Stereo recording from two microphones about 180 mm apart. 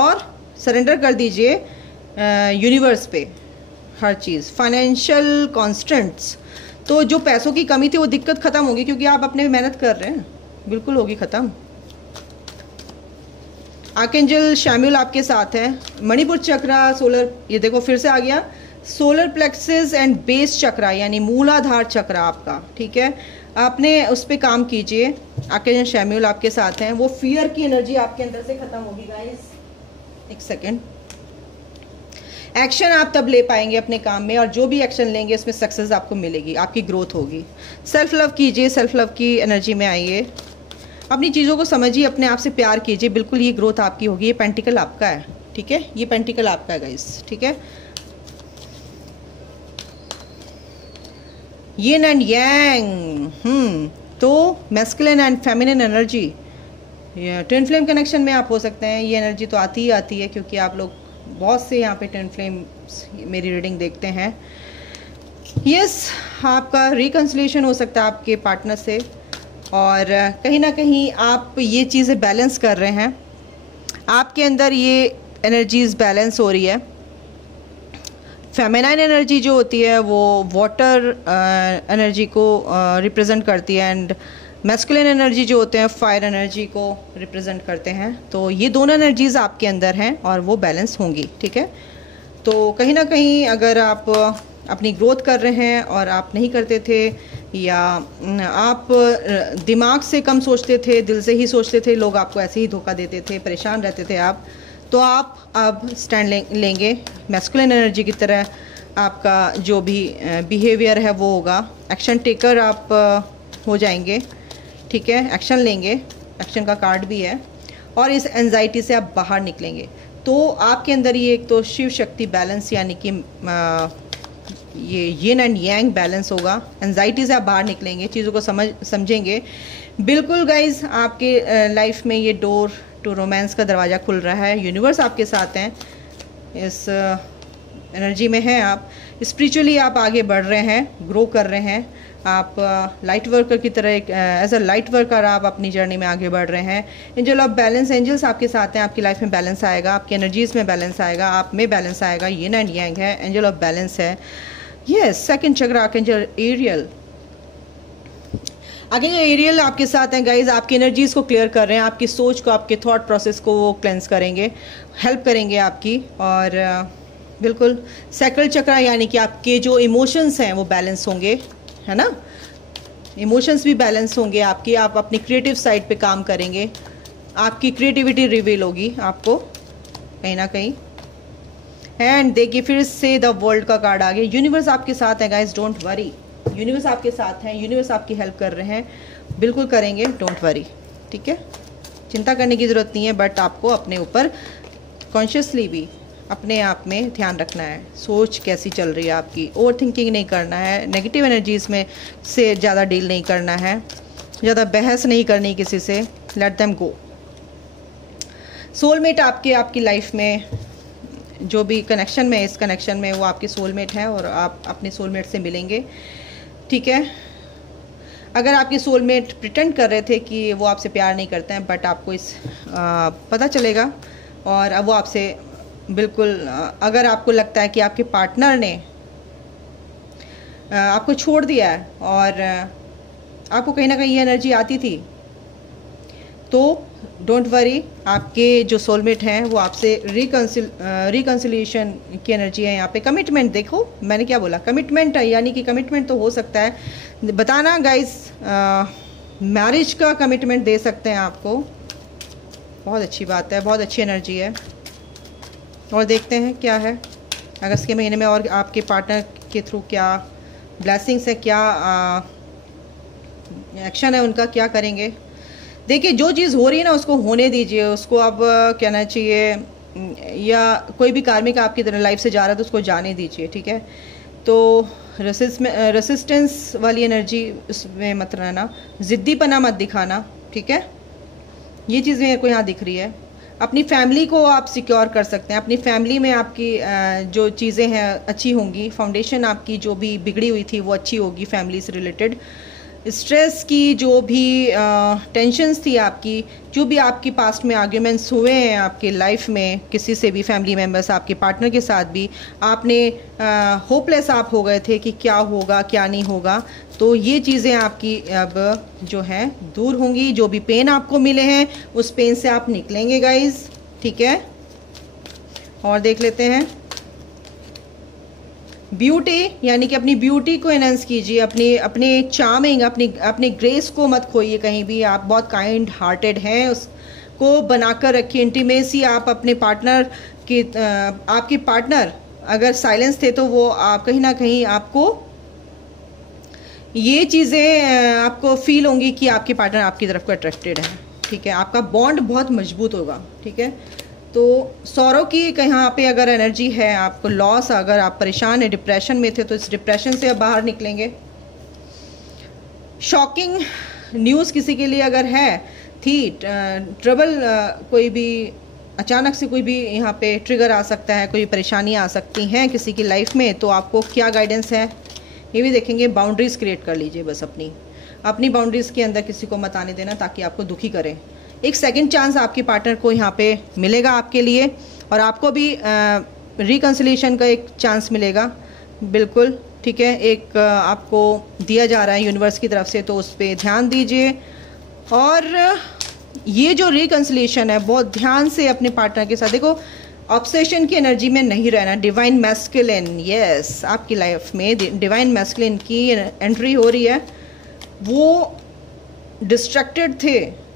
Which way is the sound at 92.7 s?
55° left (ahead or behind).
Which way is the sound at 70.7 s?
60° left (ahead or behind).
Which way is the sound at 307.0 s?
55° left (ahead or behind).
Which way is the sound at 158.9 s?
30° left (ahead or behind).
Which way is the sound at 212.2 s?
55° left (ahead or behind).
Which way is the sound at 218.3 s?
60° left (ahead or behind).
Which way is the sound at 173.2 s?
55° left (ahead or behind).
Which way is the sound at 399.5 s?
55° left (ahead or behind).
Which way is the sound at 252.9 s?
55° left (ahead or behind).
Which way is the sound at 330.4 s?
55° left (ahead or behind).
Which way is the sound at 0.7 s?
60° left (ahead or behind).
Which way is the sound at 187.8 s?
55° left (ahead or behind).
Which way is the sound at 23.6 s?
60° left (ahead or behind).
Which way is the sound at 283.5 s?
55° left (ahead or behind).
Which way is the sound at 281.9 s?
60° left (ahead or behind).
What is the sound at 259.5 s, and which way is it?
Speech, 55° left (ahead or behind).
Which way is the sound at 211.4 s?
55° left (ahead or behind).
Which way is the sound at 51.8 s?
50° left (ahead or behind).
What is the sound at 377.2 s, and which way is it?
A woman's voice, 55° left (ahead or behind).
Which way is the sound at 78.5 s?
55° left (ahead or behind).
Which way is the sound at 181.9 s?
55° left (ahead or behind).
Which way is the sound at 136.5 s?
55° left (ahead or behind).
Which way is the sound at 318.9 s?
55° left (ahead or behind).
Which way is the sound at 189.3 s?
60° left (ahead or behind).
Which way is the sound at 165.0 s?
55° left (ahead or behind).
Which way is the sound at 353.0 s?
55° left (ahead or behind).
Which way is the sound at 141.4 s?
60° left (ahead or behind).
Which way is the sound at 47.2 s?
50° left (ahead or behind).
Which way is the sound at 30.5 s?
55° left (ahead or behind).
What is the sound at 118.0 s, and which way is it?
A woman's voice, 55° left (ahead or behind).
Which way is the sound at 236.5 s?
55° left (ahead or behind).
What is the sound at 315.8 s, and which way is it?
Speech, 55° left (ahead or behind).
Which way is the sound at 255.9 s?
45° left (ahead or behind).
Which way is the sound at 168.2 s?
50° left (ahead or behind).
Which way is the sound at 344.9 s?
55° left (ahead or behind).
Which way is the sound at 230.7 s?
60° left (ahead or behind).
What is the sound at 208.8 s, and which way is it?
A woman's voice, 55° left (ahead or behind).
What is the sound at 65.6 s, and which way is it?
A woman's voice, 55° left (ahead or behind).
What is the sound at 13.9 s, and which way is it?
A woman's voice, 55° left (ahead or behind).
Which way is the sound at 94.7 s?
60° left (ahead or behind).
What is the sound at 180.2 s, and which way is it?
A woman's voice, 55° left (ahead or behind).